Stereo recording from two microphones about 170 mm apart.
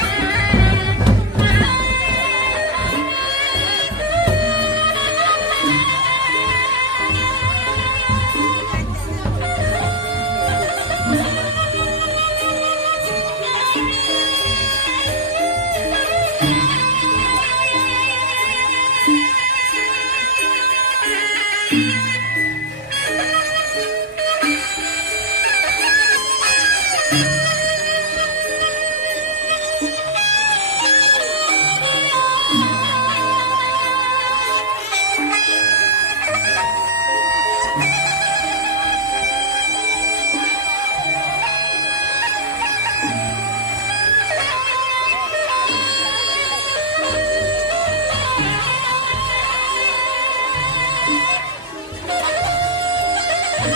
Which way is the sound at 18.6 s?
50° right (ahead or behind).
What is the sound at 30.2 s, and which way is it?
Music, 40° right (ahead or behind).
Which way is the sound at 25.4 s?
65° right (ahead or behind).